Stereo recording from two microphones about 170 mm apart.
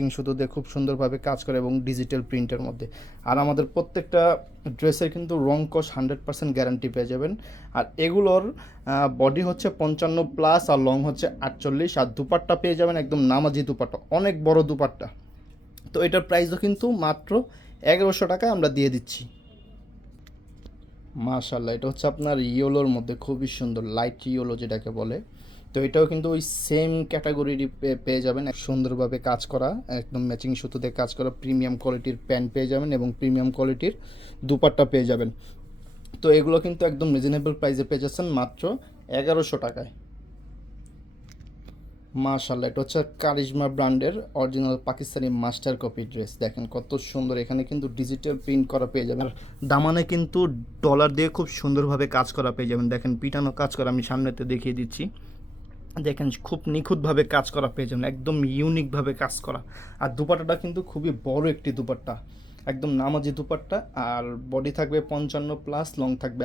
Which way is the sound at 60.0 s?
20° left (ahead or behind).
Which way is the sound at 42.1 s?
35° left (ahead or behind).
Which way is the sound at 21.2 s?
30° left (ahead or behind).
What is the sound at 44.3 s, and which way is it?
Speech, 30° left (ahead or behind).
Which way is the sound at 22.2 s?
30° left (ahead or behind).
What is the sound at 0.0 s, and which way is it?
Speech, 15° left (ahead or behind).